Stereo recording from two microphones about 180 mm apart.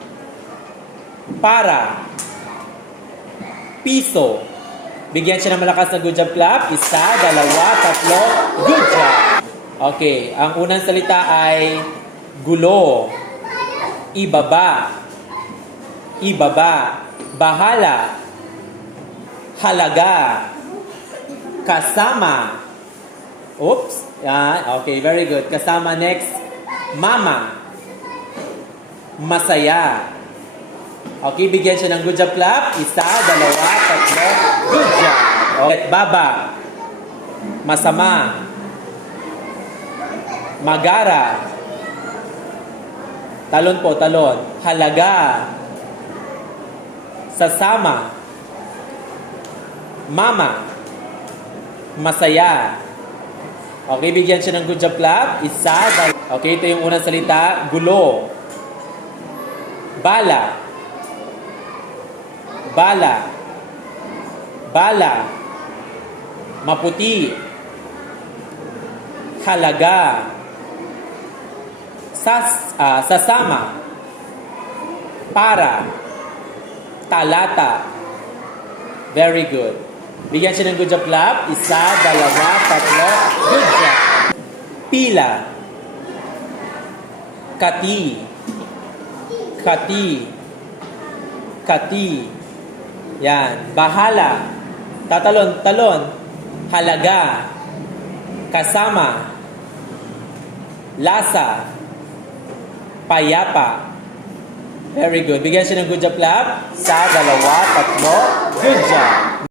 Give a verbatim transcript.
Para. Piso. Bigyan siya ng malakas na good job clap. Isa, dalawa, tatlo. Good job. Okay. Ang unang salita ay gulo. Ibaba. Ibaba. Bahala. Halaga. Kasama. Oops. Yan. Okay, very good. Kasama next. Mama. Masaya. Okay, bigyan siya ng good job clap. Isa, dalawa, tatlo. Good job. Okay, baba. Masama. Magara. Talon po, talon. Halaga. Sasama. Mama. Masaya. Okay, bigyan siya ng good job clap. Isa, dalawa. Okay, ito yung unang salita. Gulo. Bala. Bala. Bala. Maputi. Halaga. Sas, uh, sasama. Para. Talata. Very good. Bigyan siya ng good job clap. Isa, dalawa, tatlo. Good job. Pila. Kati. Kati. Kati. Yan. Bahala. Tatalon, talon. Halaga. Kasama. Lasa. Payapa. Very good. Bigyan siya ng good job clap. Sa, dalawa, tatlo. Good job.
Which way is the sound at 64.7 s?
25° left (ahead or behind).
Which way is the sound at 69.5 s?
25° left (ahead or behind).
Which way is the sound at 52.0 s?
25° left (ahead or behind).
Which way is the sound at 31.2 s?
20° left (ahead or behind).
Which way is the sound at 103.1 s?
25° left (ahead or behind).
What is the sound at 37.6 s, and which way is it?
Speech, 25° left (ahead or behind).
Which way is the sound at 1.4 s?
30° left (ahead or behind).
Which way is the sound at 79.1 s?
25° left (ahead or behind).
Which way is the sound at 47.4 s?
25° left (ahead or behind).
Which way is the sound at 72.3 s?
25° left (ahead or behind).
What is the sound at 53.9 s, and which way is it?
Speech, 25° left (ahead or behind).